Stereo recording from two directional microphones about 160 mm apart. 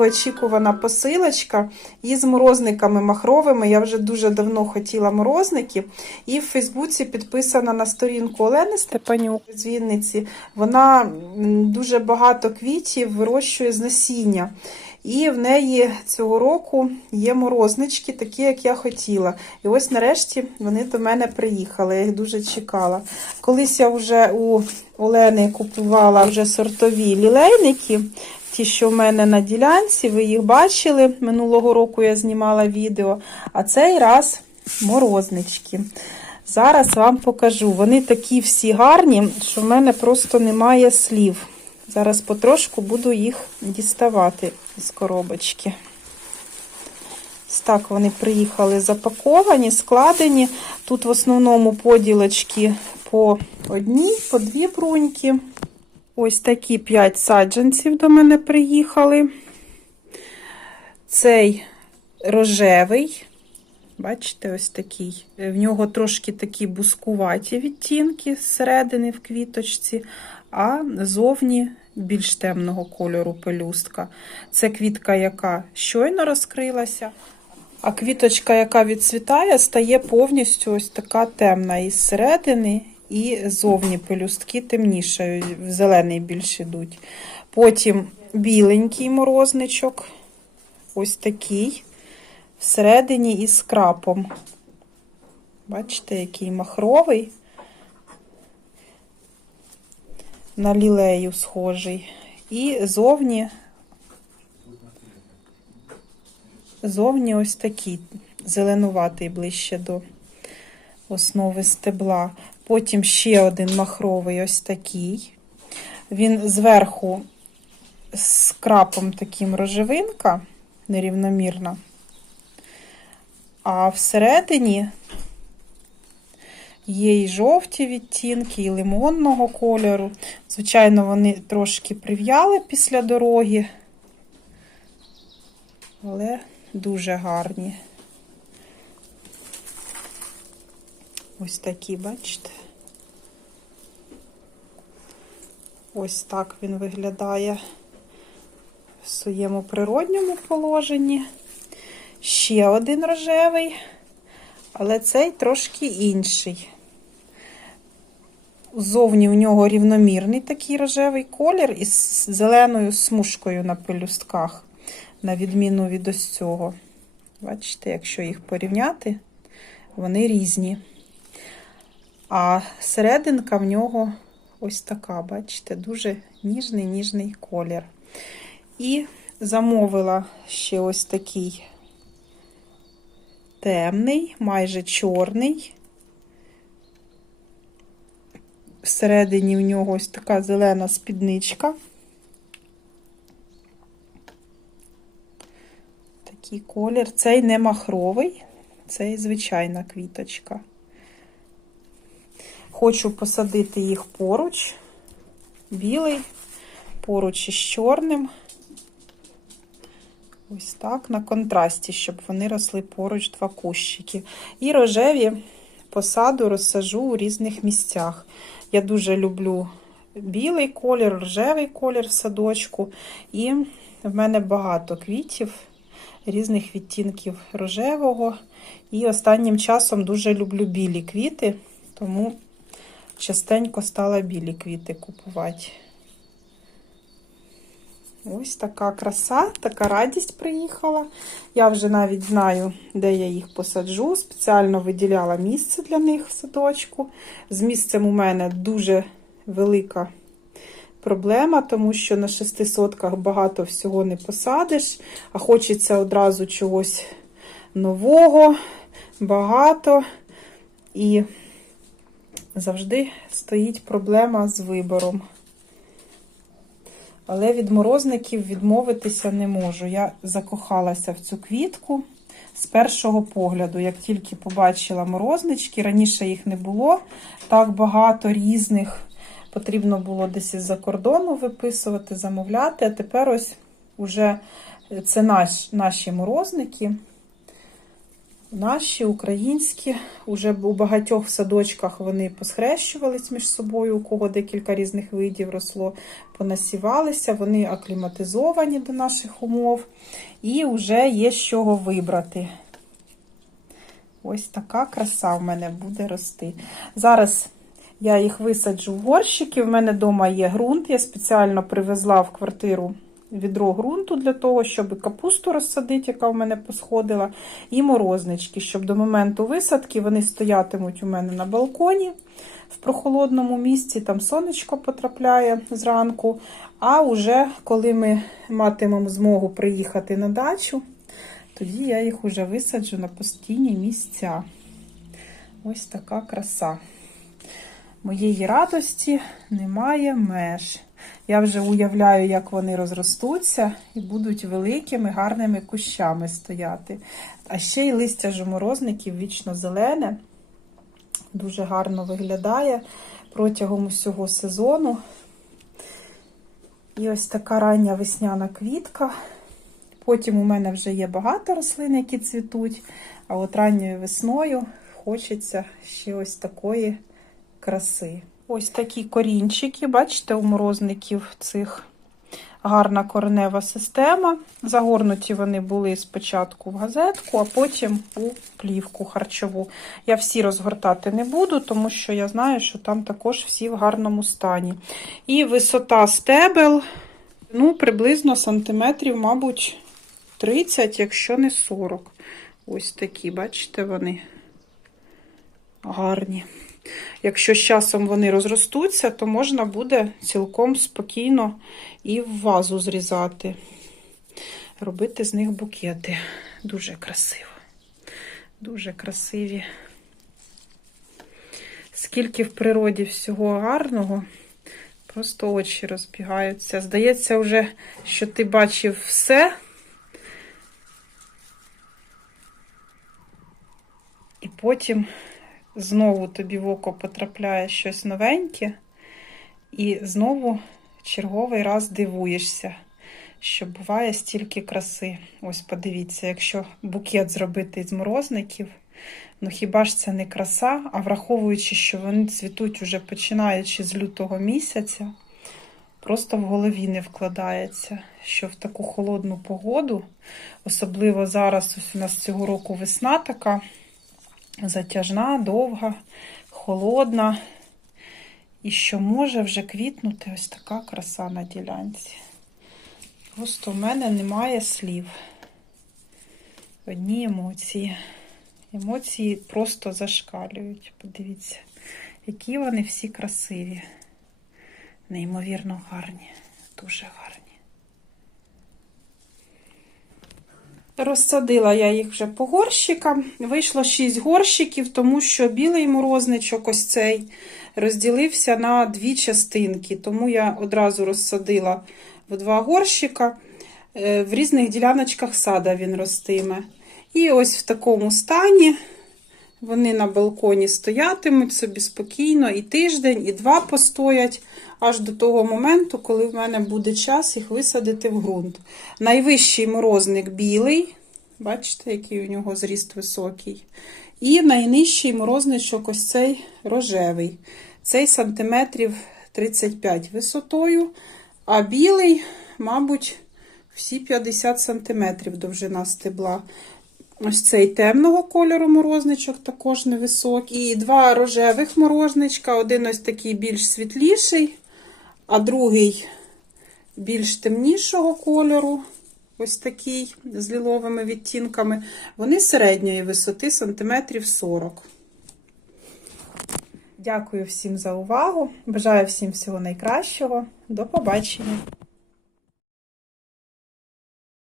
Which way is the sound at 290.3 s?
15° right (ahead or behind).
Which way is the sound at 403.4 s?
10° right (ahead or behind).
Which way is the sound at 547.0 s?
15° right (ahead or behind).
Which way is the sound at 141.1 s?
Centre (ahead or behind).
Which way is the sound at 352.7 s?
10° right (ahead or behind).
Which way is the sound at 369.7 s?
5° right (ahead or behind).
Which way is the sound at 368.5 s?
5° right (ahead or behind).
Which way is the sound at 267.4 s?
15° right (ahead or behind).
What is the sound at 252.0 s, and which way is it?
Speech, 15° right (ahead or behind).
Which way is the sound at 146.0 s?
Centre (ahead or behind).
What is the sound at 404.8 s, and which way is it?
Speech, 15° right (ahead or behind).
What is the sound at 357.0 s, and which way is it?
A woman's voice, 15° right (ahead or behind).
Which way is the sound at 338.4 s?
15° right (ahead or behind).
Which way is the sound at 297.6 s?
Centre (ahead or behind).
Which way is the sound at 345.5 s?
25° right (ahead or behind).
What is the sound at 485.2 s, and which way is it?
Speech, 5° right (ahead or behind).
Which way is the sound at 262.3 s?
10° right (ahead or behind).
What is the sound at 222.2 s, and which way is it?
Speech, centre (ahead or behind).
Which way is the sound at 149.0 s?
Centre (ahead or behind).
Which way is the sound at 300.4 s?
10° right (ahead or behind).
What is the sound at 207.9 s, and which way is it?
Speech, centre (ahead or behind).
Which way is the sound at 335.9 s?
10° right (ahead or behind).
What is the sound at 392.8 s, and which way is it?
Speech, 10° right (ahead or behind).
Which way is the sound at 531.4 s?
25° right (ahead or behind).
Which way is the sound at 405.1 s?
5° right (ahead or behind).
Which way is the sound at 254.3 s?
10° right (ahead or behind).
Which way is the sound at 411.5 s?
10° right (ahead or behind).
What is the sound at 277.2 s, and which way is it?
Speech, 15° right (ahead or behind).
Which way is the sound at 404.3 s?
Centre (ahead or behind).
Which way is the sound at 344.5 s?
15° right (ahead or behind).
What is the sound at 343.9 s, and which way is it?
Speech, centre (ahead or behind).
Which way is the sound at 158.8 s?
Centre (ahead or behind).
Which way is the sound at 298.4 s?
15° right (ahead or behind).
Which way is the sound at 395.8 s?
15° right (ahead or behind).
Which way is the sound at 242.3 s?
5° right (ahead or behind).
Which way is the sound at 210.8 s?
5° right (ahead or behind).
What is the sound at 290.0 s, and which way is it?
A woman's voice, 5° right (ahead or behind).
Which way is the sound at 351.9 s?
Centre (ahead or behind).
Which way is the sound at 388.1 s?
35° right (ahead or behind).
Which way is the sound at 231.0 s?
Centre (ahead or behind).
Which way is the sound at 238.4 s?
Centre (ahead or behind).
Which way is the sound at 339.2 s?
Centre (ahead or behind).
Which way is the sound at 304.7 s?
10° right (ahead or behind).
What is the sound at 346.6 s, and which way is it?
A woman's voice, 15° right (ahead or behind).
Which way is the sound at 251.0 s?
5° right (ahead or behind).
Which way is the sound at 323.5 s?
15° right (ahead or behind).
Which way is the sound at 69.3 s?
5° left (ahead or behind).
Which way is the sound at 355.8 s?
15° right (ahead or behind).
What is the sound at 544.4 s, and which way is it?
Speech, 30° right (ahead or behind).